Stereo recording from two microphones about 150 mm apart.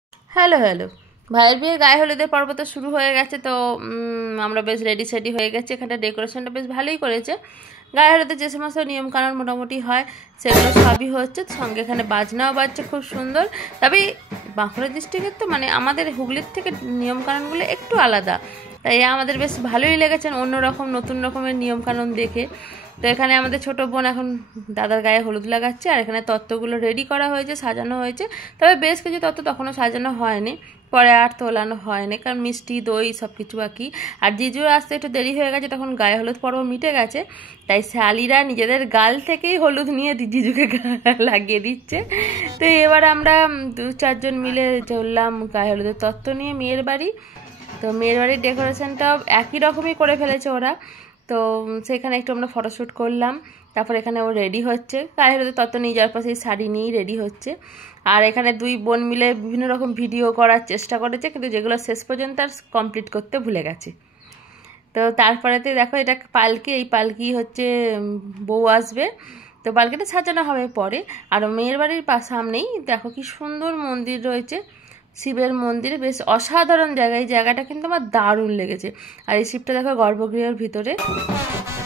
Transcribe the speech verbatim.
Hello hello ভাইয়ের বিয়ে গায়ে হলুদের পর্ব তো শুরু হয়ে গেছে। তো আমরা বেশ রেডি সেডি হয়ে গেছি। এখানটা ডেকোরেশনটা বেশ ভালোই করেছে। গায়ে হলুদের যে সমস্ত নিয়মকানুন মোটামুটি হয় সেগুলো সবই হচ্ছে, সঙ্গে এখানে বাজনাও বাজছে খুব সুন্দর। তবে বাঁকুড়া ডিস্ট্রিক্টের তো মানে আমাদের হুগলির থেকে নিয়মকানুনগুলো একটু আলাদা, তাই আমাদের বেশ ভালোই লেগেছে অন্যরকম নতুন রকমের নিয়মকানুন দেখে। তো এখানে আমাদের ছোটো বোন এখন দাদার গায়ে হলুদ লাগাচ্ছে, আর এখানে তত্ত্বগুলো রেডি করা হয়েছে, সাজানো হয়েছে। তবে বেশ কিছু তত্ত্ব তখনও সাজানো হয়নি, পরে আর তোলানো হয়নি, কারণ মিষ্টি দই সব কিছু বাকি। আর জিজুর আসতে একটু দেরি হয়ে গেছে, তখন গায়ে হলুদ পর্ব মিটে গেছে, তাই শালিরা নিজেদের গাল থেকেই হলুদ নিয়ে জিজুকে লাগিয়ে দিচ্ছে। তো এবার আমরা দু চারজন মিলে চললাম গায়ে হলুদের তত্ত্ব নিয়ে মেয়ের বাড়ি। তো মেয়ের বাড়ির ডেকোরেশনটাও একই রকমই করে ফেলেছে ওরা। তো সেখানে একটু আমরা ফটোশ্যুট করলাম। তারপর এখানে ও রেডি হচ্ছে, গায়ে হলুদের তত্ত্ব নিয়ে যাওয়ার পাশে শাড়ি নিয়েই রেডি হচ্ছে। আর এখানে দুই বোন মিলে বিভিন্ন রকম ভিডিও করার চেষ্টা করেছে, কিন্তু যেগুলো শেষ পর্যন্ত আর কমপ্লিট করতে ভুলে গেছে। তো তারপরেতে দেখো এটা পালকি, এই পালকি হচ্ছে বউ আসবে, তো পালকিটা সাজানো হবে পরে। আর মেয়ের বাড়ির সামনেই দেখো কি সুন্দর মন্দির রয়েছে, শিবের মন্দির, বেশ অসাধারণ জায়গা। এই জায়গাটা কিন্তু আমার দারুণ লেগেছে। আর এই শিবটা দেখো গর্ভগৃহের ভিতরে।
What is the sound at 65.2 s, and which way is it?
A woman's voice, 15° right (ahead or behind).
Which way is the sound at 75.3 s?
15° right (ahead or behind).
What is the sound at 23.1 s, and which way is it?
A woman's voice, 5° right (ahead or behind).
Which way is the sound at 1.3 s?
30° right (ahead or behind).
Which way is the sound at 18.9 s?
Centre (ahead or behind).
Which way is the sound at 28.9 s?
5° left (ahead or behind).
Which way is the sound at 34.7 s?
Centre (ahead or behind).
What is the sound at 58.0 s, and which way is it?
Speech, 15° right (ahead or behind).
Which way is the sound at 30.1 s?
5° right (ahead or behind).